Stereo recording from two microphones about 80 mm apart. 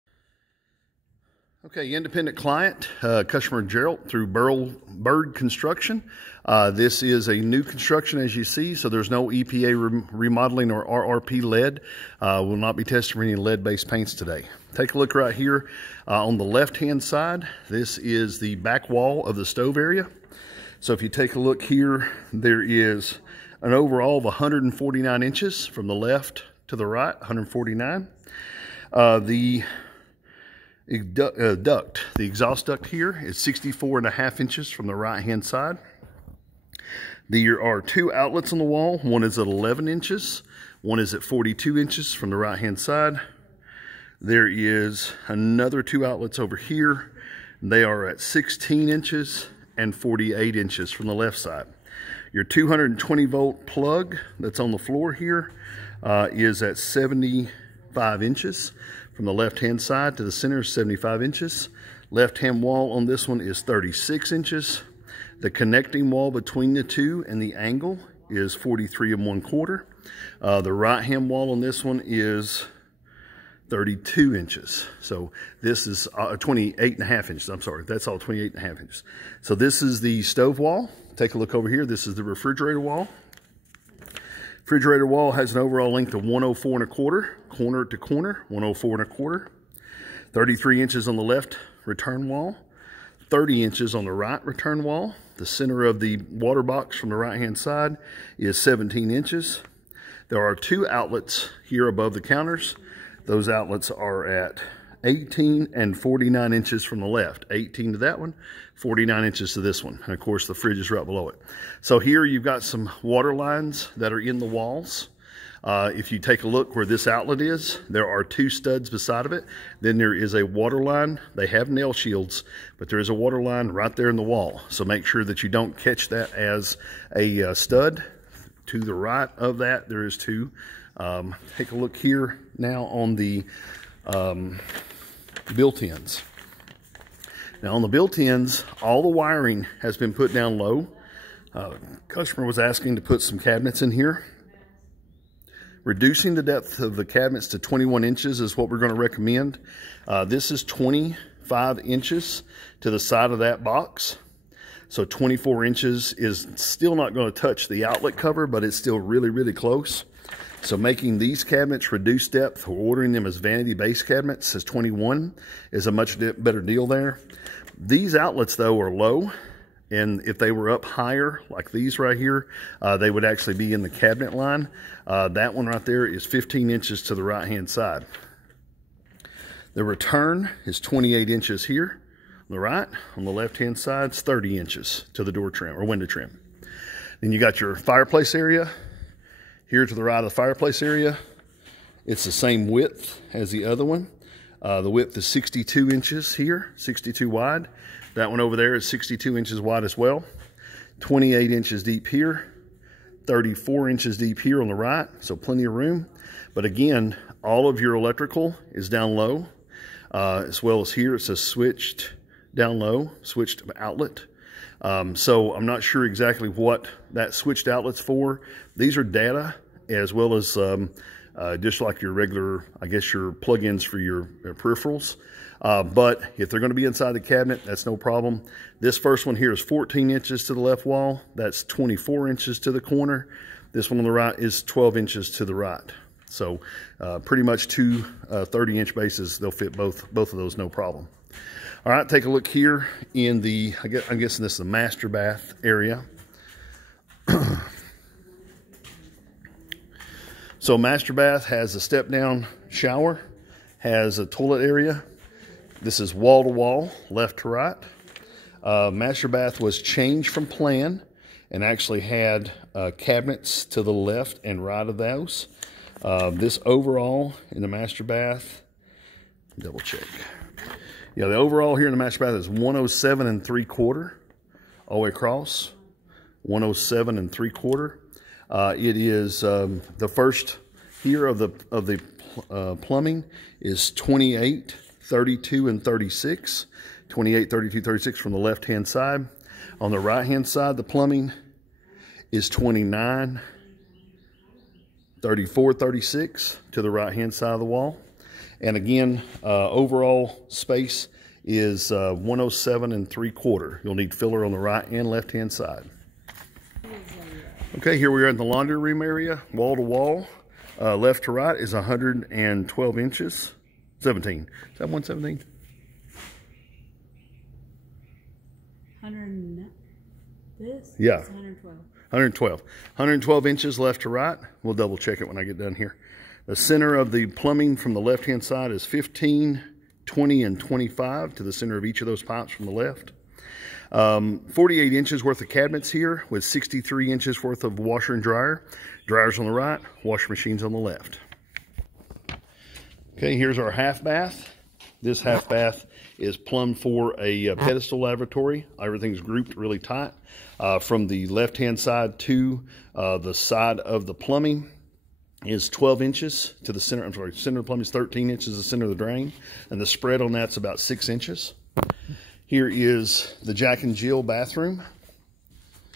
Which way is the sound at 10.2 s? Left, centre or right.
Left.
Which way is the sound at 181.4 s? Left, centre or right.
Left.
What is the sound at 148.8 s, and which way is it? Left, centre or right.
Speech, left.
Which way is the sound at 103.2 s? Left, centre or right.
Left.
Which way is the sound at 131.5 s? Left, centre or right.
Left.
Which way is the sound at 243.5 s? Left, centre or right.
Left.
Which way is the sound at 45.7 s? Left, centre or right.
Centre.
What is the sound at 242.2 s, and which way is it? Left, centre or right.
Speech, left.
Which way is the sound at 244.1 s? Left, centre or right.
Left.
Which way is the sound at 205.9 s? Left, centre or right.
Left.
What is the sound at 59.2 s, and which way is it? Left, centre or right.
Speech, centre.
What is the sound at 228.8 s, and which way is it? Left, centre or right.
Speech, centre.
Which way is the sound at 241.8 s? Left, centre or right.
Left.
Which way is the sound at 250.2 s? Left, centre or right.
Centre.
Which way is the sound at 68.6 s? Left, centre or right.
Left.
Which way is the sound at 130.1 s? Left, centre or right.
Left.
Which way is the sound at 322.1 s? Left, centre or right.
Centre.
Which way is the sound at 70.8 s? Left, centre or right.
Centre.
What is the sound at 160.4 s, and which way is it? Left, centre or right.
Speech, left.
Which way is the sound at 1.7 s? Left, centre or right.
Centre.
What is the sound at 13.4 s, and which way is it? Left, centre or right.
Speech, left.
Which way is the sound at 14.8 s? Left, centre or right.
Left.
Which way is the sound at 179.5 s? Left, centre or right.
Left.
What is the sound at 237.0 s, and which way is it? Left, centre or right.
Speech, left.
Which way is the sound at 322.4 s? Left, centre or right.
Centre.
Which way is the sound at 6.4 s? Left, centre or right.
Left.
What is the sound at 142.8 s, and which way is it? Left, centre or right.
Speech, left.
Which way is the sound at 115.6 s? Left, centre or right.
Centre.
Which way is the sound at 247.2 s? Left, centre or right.
Left.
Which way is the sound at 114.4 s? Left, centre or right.
Centre.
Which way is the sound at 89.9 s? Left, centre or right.
Left.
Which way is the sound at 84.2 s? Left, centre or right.
Left.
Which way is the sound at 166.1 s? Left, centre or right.
Left.